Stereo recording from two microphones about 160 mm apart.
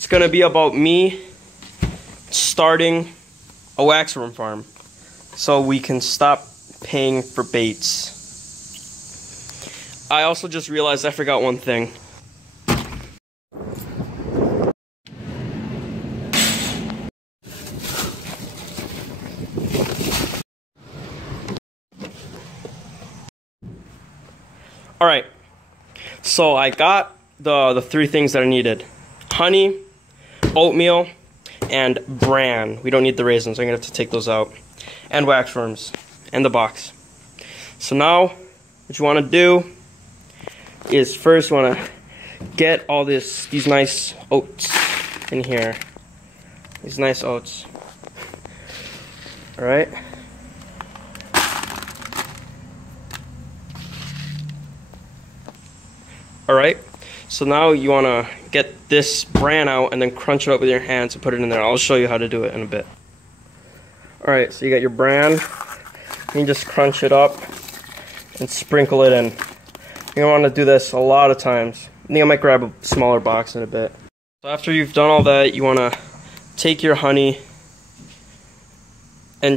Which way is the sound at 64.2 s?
20° right (ahead or behind).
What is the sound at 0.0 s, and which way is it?
A man's voice, 10° left (ahead or behind).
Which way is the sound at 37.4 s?
5° right (ahead or behind).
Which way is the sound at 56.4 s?
Centre (ahead or behind).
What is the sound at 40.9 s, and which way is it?
Speech, 15° right (ahead or behind).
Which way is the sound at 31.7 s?
Centre (ahead or behind).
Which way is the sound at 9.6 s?
Centre (ahead or behind).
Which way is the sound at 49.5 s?
20° right (ahead or behind).